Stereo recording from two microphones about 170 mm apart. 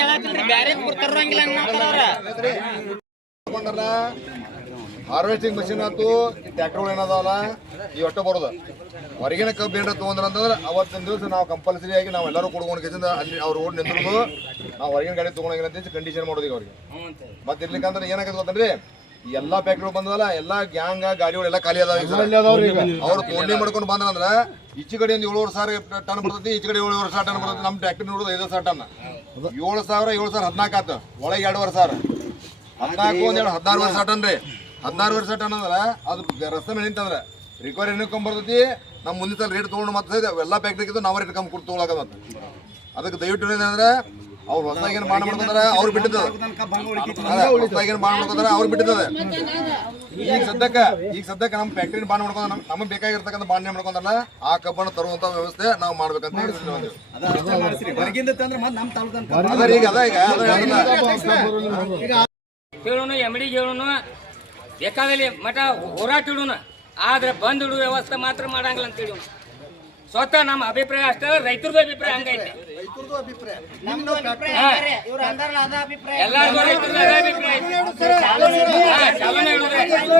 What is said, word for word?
Harvesting machine ಆಯ್ತು, ಟ್ರ್ಯಾಕ್ಟರ್ಗಳು ಏನದಾವಲ್ಲ ಈ ಒಟ್ಟು ಬರೋದು ಹೊರಗಿನ ಕಬ್ಬು ಏನಾರ ತೊಗೊಂಡ್ರ ಅಂತಂದ್ರೆ ಅವತ್ತಿನ ದಿವಸ ನಾವು ಕಂಪಲ್ಸರಿ ಆಗಿ ನಾವು ಎಲ್ಲರೂ ಕೊಡ್ಕೊಂಡು ಕೇಸಿಂದ ಅಲ್ಲಿ ಅವ್ರು ರೋಡ್ ನಿಂತ್ಕೊಂಡು ನಾವು ಹೊರಗಿನ ಗಾಡಿ ತೊಗೊಂಡಂಗಿಲ್ಲ ಅಂತ ಕಂಡೀಷನ್ ಮಾಡೋದು ಈಗ ಅವ್ರಿಗೆ. ಮತ್ತೆ ಇರ್ಲಿಕ್ಕಂದ್ರೆ ಏನಾಗತ್ತೆ ಗೊತ್ತಂದ್ರಿ, ಈ ಎಲ್ಲಾ ಫ್ಯಾಕ್ಟ್ರಿ ಬಂದವಲ್ಲ ಎಲ್ಲಾ ಗ್ಯಾಂಗ್ ಗಾಡಿಗಳು ಎಲ್ಲ ಖಾಲಿ ಅದಾವ. ಅವ್ರು ತೋಂಡಿ ಮಾಡ್ಕೊಂಡು ಬಂದ್ರ ಈಚೆ ಕಡೆ ಒಂದು ಏಳುವರೆ ಸಾವಿರ ಟನ್ ಬರ್ತೈತಿ, ಈಚೆ ಕಡೆ ಏಳುವರೆ ಸಾವಿರ ಟನ್ ಬರ್ತೈತಿ. ನಮ್ಮ ಟ್ರ್ಯಾಕ್ಟರ್ ನೋಡೋದು ಐದು ಸಾವಿರ ಟನ್, ಏಳು ಸಾವಿರ ಏಳು ಸಾವಿರ ಹದಿನಾಲ್ಕು ಆತ, ಒಳಗೆ ಎರಡುವರೆ ಸಾವಿರ ಹದಿನಾಲ್ಕು ಒಂದ್ ಎರಡು ಹದಿನಾರು ವರ್ಷ ಟನ್ ರೀ. ಹದಿನಾರು ವರ್ಷ ಟನ್ ಅಂದ್ರೆ ಅದು ರಸ್ತೆ ಮೇಲೆ ನಿಂತಂದ್ರೆ ರಿಕವರಿ ಇನ್ಕಮ್ ಬರ್ತೈತಿ. ನಮ್ಮ ಮುಂದಿನ ಸಲ ರೇಟ್ ತೊಗೊಂಡು ಮತ್ತೆ ಎಲ್ಲ ಫ್ಯಾಕ್ಟ್ರಿಗೆ ನಾವು ರೇಟ್ ಕಮ್ಮಿ ಕೊಟ್ಟು ತೊಗೊಳಕ. ಅದಕ್ಕೆ ದಯವಿಟ್ಟು ಏನಂದ್ರೆ ಅವ್ರು ಹೊಸದಾಗಿ ಏನು ಮಾಡಿ ಮಾಡ್ಕೊಂತಾರೆ ಅವ್ರು ಬಿಟ್ಟಿದ್ದದ, ಹೊಸದಾಗಿ ಏನು ಮಾಡಿ ಮಾಡ್ಕೊಂತಾರೆ ಅವ್ರು ಬಿಟ್ಟಿದ್ದದ. ಈಗ ಸದ್ಯಕ್ಕೆ ಈಗ ಸದ್ಯಕ್ಕೆ ನಮ್ಮ ಫ್ಯಾಕ್ಟ್ರಿನ ಬಾಂಡ್ ಮಾಡ್ಕೊಂಡ ನಮಗೆ ಬೇಕಾಗಿರ್ತಕ್ಕಂಥ ಬಾಂಡ್ ಮಾಡ್ಕೊಂಡಲ್ಲ ಆ ಕಬ್ಬನ್ನು ತರುವಂತ ವ್ಯವಸ್ಥೆ ನಾವು ಮಾಡ್ಬೇಕಂತ ಹೇಳಿ ಈಗ ಅದ ಈಗ ಹೇಳೋಣ ಎಮ್ಡಿಗೆ ಹೇಳೋಣ ಬೇಕಾಗಲಿ ಮಠ ಹೋರಾಟ ಇಡೋಣ, ಆದ್ರೆ ಬಂದ್ ಇಡುವ ವ್ಯವಸ್ಥೆ ಮಾತ್ರ ಮಾಡಂಗಿಲ್ಲ ಅಂತ ಹೇಳಿ ಸ್ವತಃ ನಮ್ಮ ಅಭಿಪ್ರಾಯ ಅಷ್ಟೇ. ರೈತರದ್ದು ಅಭಿಪ್ರಾಯ ಹಂಗೈತೆ, ಎಲ್ಲಾರ್ದು ರೈತರದ್ದು ಅಭಿಪ್ರಾಯ ಐತೆ.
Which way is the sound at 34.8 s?
10° left (ahead or behind).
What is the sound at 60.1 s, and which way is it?
Speech, 5° left (ahead or behind).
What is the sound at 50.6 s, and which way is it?
A man's voice, centre (ahead or behind).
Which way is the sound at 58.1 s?
60° left (ahead or behind).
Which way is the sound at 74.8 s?
50° right (ahead or behind).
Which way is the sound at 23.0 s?
5° left (ahead or behind).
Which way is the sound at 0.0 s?
80° left.